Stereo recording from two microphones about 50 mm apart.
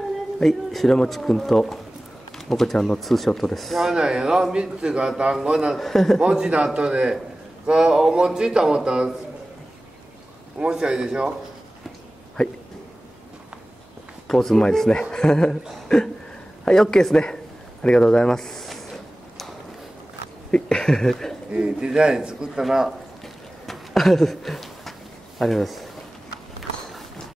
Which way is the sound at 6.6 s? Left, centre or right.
Centre.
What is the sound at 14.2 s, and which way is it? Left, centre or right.
Speech, centre.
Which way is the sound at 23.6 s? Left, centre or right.
Centre.